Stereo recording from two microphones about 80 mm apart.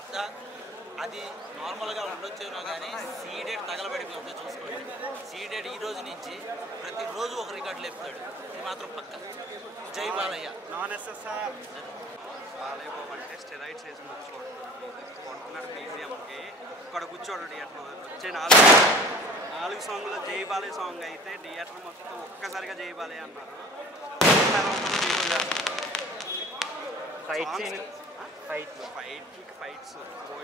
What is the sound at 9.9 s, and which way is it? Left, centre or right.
A man's voice, centre.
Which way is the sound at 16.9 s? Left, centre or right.
Centre.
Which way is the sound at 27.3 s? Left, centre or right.
Centre.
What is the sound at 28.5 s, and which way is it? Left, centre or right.
Speech, right.